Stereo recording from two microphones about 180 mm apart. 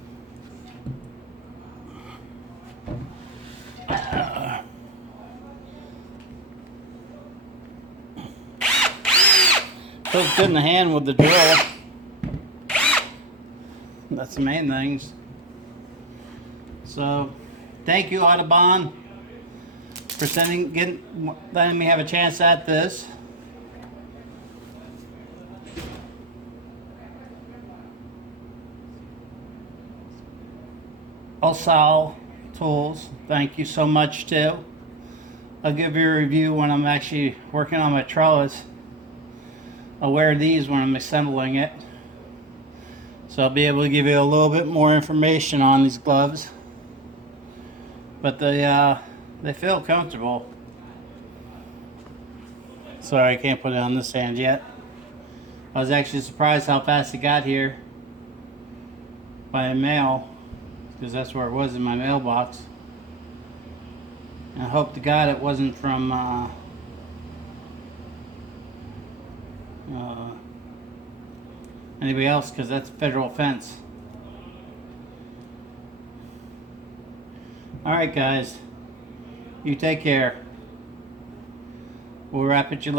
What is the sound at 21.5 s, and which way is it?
Speech, 50° right (ahead or behind).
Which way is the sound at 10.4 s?
35° right (ahead or behind).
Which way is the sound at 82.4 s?
40° right (ahead or behind).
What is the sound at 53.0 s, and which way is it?
Speech, 45° right (ahead or behind).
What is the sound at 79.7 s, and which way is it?
Speech, 40° right (ahead or behind).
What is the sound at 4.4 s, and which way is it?
Burping, 45° right (ahead or behind).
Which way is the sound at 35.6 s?
45° right (ahead or behind).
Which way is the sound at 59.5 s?
40° right (ahead or behind).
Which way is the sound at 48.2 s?
45° right (ahead or behind).